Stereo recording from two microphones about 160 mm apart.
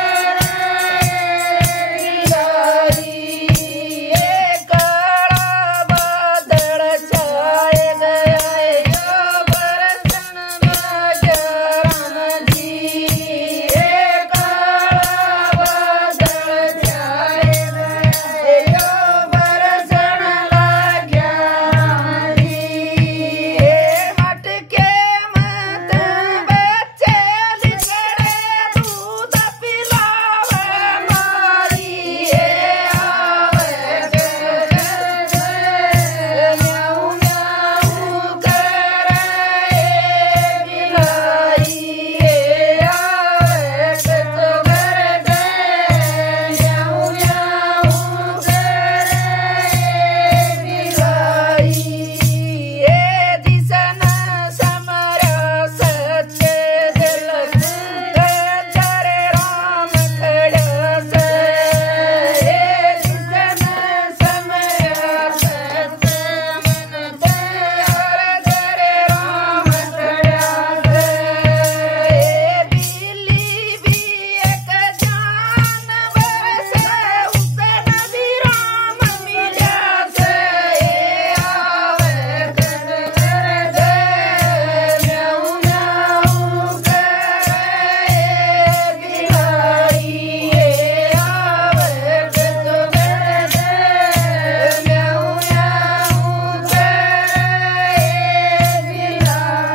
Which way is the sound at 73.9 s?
25° right (ahead or behind).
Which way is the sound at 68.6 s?
25° right (ahead or behind).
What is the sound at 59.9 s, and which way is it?
Music, 20° right (ahead or behind).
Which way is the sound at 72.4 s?
25° right (ahead or behind).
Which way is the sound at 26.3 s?
20° right (ahead or behind).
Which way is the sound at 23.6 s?
20° right (ahead or behind).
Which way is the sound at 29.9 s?
20° right (ahead or behind).